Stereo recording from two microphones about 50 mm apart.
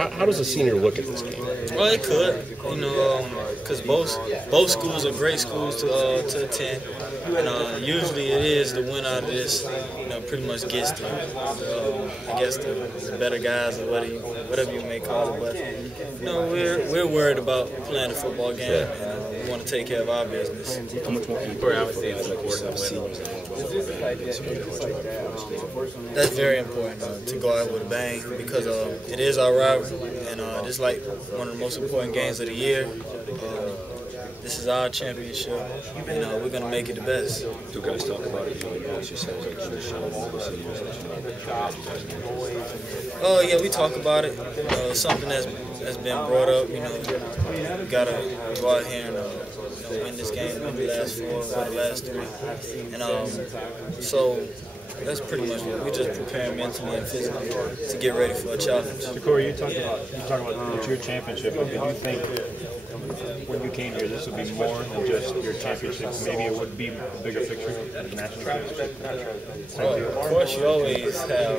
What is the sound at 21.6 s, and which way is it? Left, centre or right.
A man's voice, centre.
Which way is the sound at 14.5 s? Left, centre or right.
Centre.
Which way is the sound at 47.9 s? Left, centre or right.
Centre.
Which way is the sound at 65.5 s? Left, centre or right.
Centre.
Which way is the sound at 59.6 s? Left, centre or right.
Left.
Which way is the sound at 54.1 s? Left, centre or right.
Centre.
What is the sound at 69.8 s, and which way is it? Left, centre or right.
A man's voice, centre.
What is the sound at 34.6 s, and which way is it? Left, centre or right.
Speech, centre.